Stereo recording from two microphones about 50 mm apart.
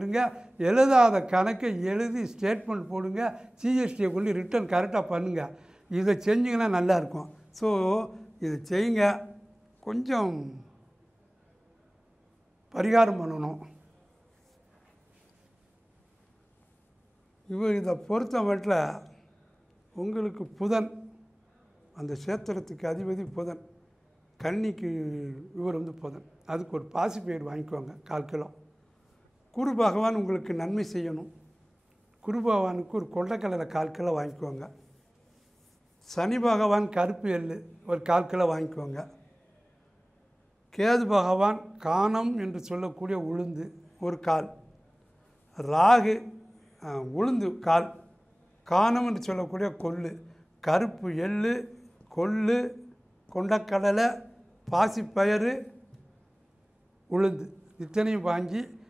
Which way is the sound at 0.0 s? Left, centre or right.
Centre.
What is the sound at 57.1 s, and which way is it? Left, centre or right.
A man's voice, centre.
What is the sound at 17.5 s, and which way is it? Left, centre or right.
Speech, centre.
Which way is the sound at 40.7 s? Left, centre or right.
Centre.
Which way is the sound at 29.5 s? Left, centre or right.
Centre.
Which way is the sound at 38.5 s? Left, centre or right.
Centre.